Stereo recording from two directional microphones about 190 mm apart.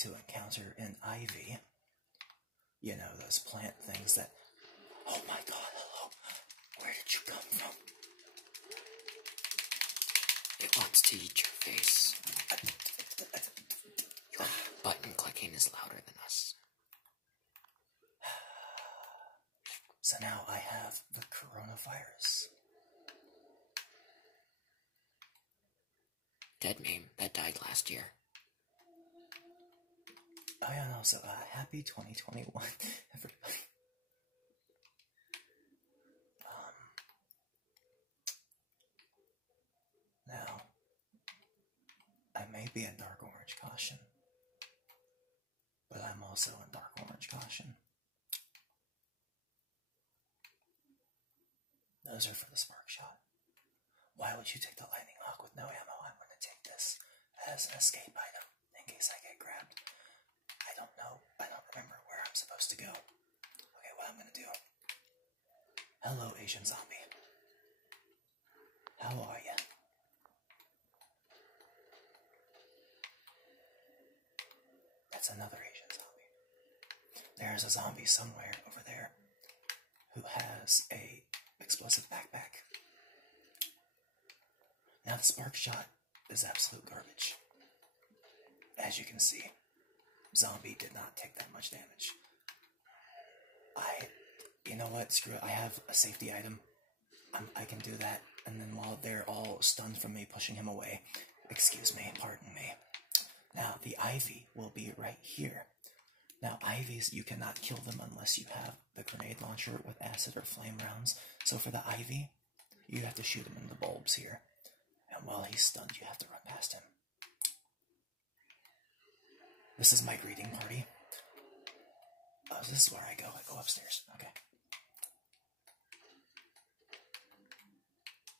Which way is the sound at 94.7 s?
45° right (ahead or behind).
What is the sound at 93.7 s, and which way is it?
Cough, 45° right (ahead or behind).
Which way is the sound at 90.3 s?
45° right (ahead or behind).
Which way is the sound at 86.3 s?
45° right (ahead or behind).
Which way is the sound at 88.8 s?
45° right (ahead or behind).